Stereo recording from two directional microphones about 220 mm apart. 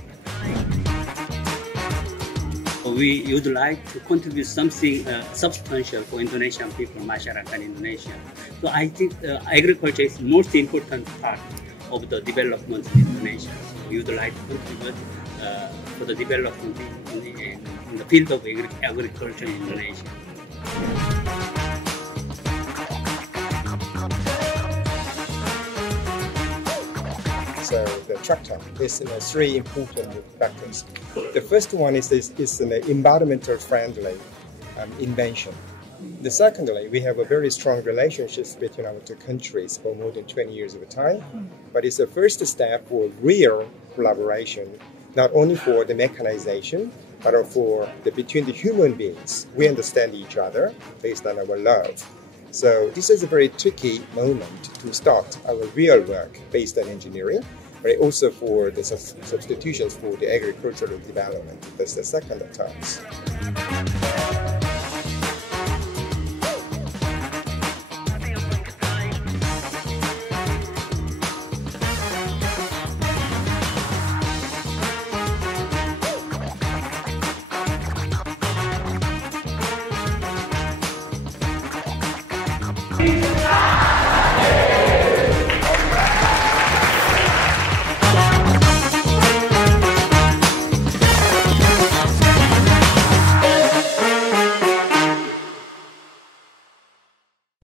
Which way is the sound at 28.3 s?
45° left (ahead or behind).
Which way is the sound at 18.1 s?
55° left (ahead or behind).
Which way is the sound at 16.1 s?
55° left (ahead or behind).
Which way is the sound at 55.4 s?
50° left (ahead or behind).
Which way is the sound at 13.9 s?
50° left (ahead or behind).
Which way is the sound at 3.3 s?
50° left (ahead or behind).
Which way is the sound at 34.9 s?
50° left (ahead or behind).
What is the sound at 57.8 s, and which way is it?
Speech, 50° left (ahead or behind).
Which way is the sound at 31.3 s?
50° left (ahead or behind).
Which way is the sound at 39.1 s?
55° left (ahead or behind).